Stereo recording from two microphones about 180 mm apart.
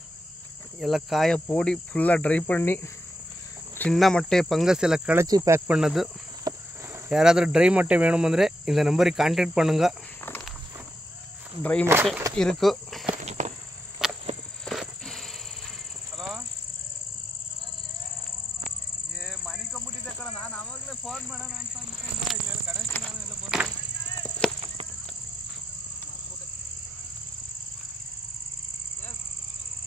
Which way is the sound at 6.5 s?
20° right (ahead or behind).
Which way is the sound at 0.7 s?
Centre (ahead or behind).